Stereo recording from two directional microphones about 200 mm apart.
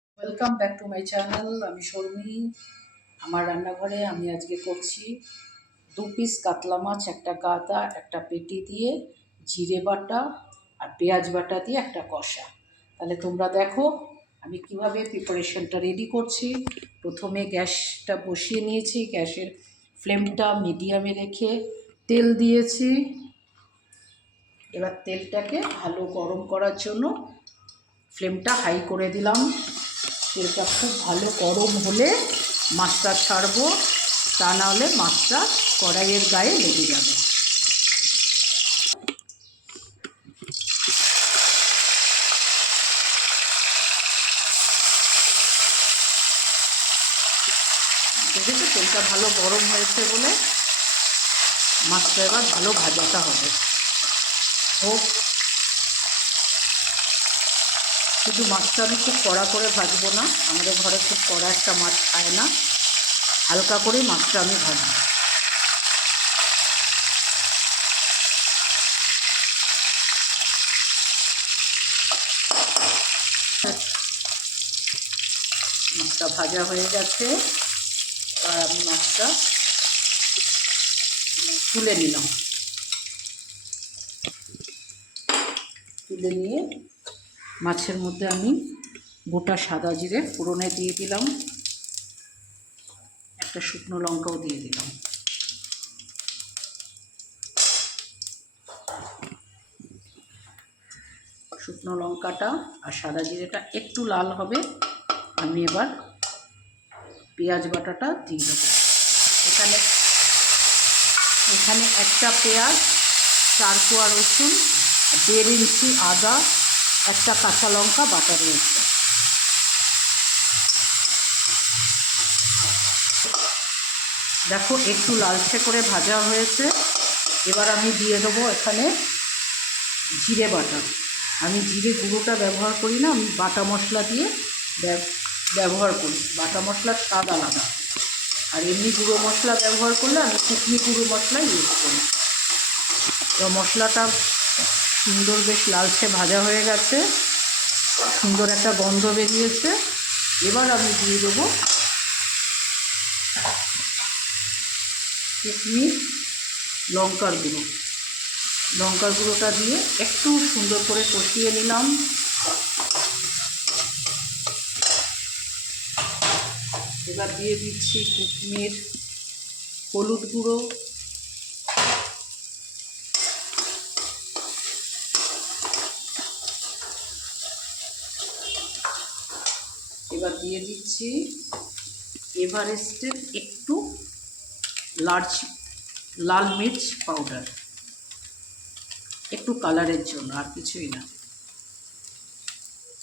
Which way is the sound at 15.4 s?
30° right (ahead or behind).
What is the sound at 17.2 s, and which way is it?
Speech, 10° right (ahead or behind).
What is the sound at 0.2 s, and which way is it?
Speech, 15° right (ahead or behind).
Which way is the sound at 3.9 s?
20° right (ahead or behind).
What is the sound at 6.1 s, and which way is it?
Speech, 15° right (ahead or behind).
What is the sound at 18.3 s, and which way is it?
Speech, 20° right (ahead or behind).